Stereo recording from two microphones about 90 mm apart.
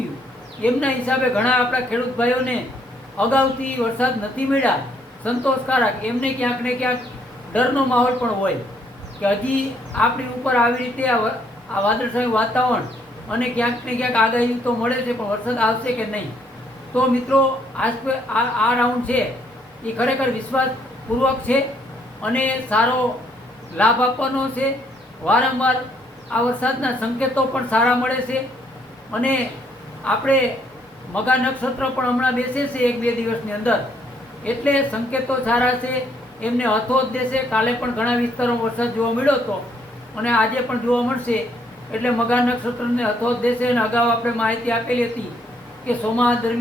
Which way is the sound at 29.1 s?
15° left (ahead or behind).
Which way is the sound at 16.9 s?
15° left (ahead or behind).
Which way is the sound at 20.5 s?
10° left (ahead or behind).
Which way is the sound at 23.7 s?
15° left (ahead or behind).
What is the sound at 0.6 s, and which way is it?
Speech, 15° left (ahead or behind).